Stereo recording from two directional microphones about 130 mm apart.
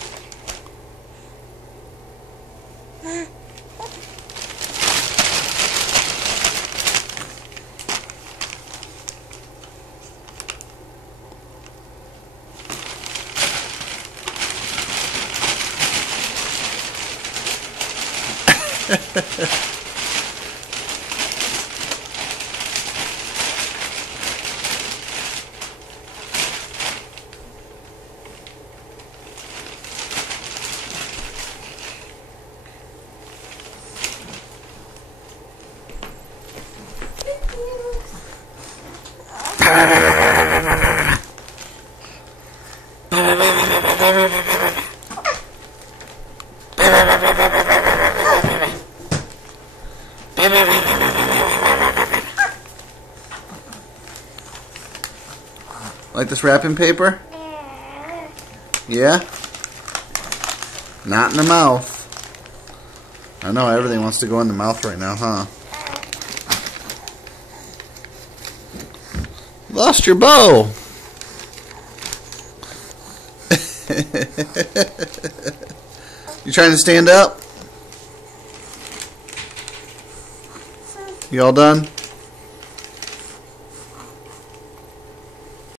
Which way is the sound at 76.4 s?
5° right (ahead or behind).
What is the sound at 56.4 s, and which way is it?
Speech, 20° right (ahead or behind).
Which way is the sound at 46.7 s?
30° right (ahead or behind).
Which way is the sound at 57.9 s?
Centre (ahead or behind).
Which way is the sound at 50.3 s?
40° right (ahead or behind).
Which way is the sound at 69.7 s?
5° left (ahead or behind).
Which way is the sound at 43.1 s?
45° right (ahead or behind).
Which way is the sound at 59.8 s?
10° right (ahead or behind).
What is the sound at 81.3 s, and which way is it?
Speech, centre (ahead or behind).